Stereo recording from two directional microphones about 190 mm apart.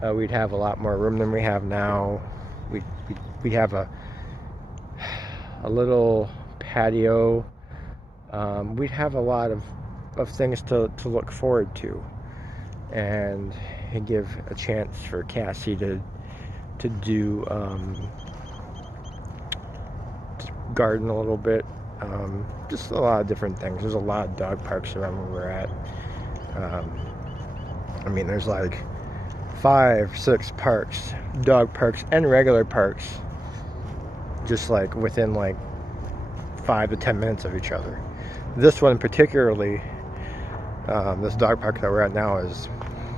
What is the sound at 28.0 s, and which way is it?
Speech, 20° right (ahead or behind).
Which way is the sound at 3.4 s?
15° right (ahead or behind).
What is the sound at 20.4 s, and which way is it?
Speech, 10° right (ahead or behind).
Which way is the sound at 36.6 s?
10° right (ahead or behind).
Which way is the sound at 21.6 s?
15° right (ahead or behind).